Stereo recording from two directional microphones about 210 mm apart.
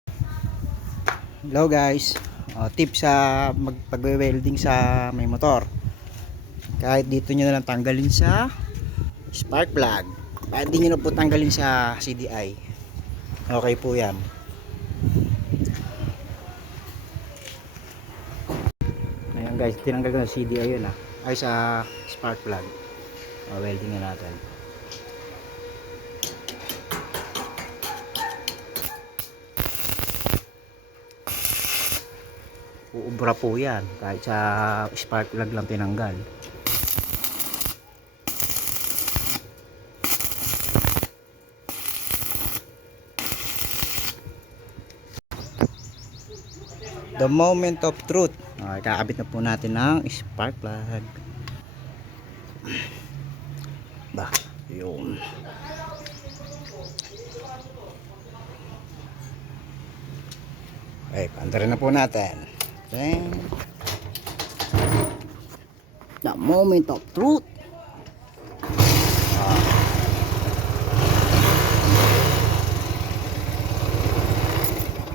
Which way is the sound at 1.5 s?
20° left (ahead or behind).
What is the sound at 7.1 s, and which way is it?
Speech, 10° left (ahead or behind).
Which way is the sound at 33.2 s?
10° right (ahead or behind).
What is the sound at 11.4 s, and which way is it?
Speech, 5° right (ahead or behind).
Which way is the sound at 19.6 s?
10° left (ahead or behind).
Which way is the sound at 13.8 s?
20° left (ahead or behind).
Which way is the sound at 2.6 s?
Centre (ahead or behind).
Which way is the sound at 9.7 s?
35° left (ahead or behind).